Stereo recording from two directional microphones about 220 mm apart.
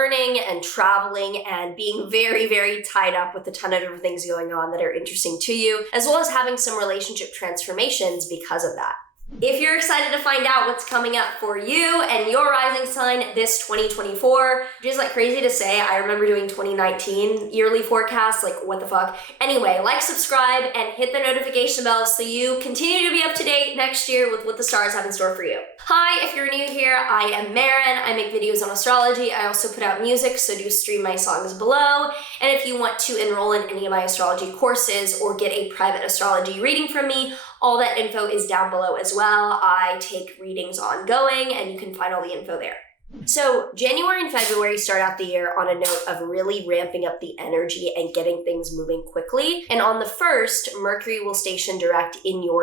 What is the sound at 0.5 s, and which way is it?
A woman's voice, 5° left (ahead or behind).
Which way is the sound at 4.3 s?
15° left (ahead or behind).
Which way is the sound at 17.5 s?
5° left (ahead or behind).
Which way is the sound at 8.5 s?
15° left (ahead or behind).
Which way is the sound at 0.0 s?
5° left (ahead or behind).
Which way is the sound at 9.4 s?
5° left (ahead or behind).